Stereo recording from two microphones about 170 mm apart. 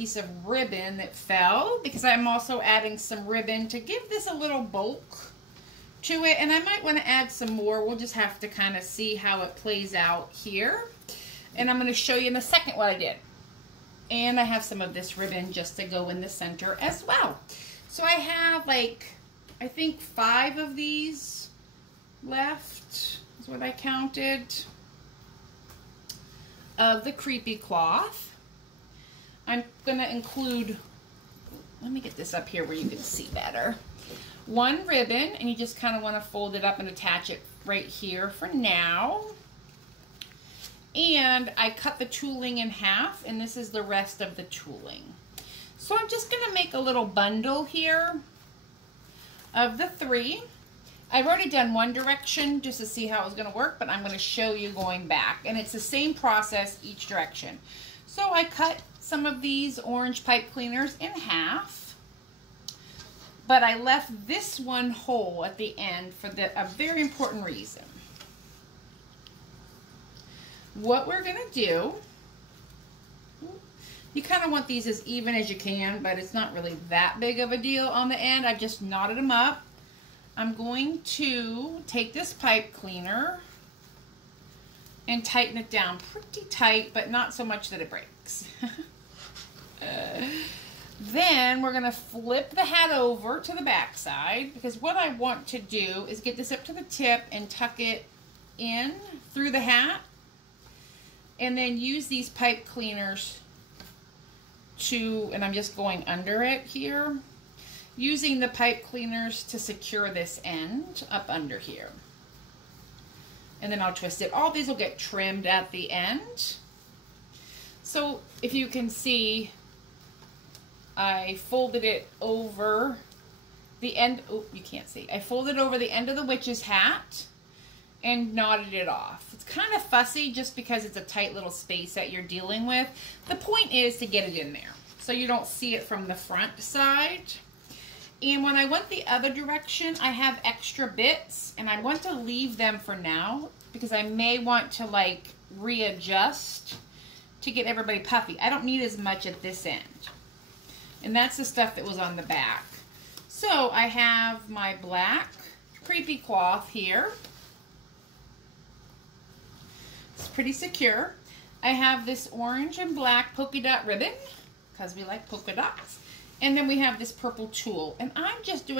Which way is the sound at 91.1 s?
35° left (ahead or behind).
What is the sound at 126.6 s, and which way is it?
A woman's voice, 40° left (ahead or behind).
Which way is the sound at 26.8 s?
55° left (ahead or behind).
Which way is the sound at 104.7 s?
45° left (ahead or behind).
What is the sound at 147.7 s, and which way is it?
Speech, 35° left (ahead or behind).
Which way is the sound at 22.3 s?
55° left (ahead or behind).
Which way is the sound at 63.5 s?
35° left (ahead or behind).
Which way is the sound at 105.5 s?
45° left (ahead or behind).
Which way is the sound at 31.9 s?
45° left (ahead or behind).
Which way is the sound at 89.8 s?
45° left (ahead or behind).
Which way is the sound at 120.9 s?
40° left (ahead or behind).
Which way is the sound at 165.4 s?
45° left (ahead or behind).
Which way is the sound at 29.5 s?
45° left (ahead or behind).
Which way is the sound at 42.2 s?
45° left (ahead or behind).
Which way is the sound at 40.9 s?
40° left (ahead or behind).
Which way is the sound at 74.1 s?
50° left (ahead or behind).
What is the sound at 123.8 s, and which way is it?
A woman's voice, 45° left (ahead or behind).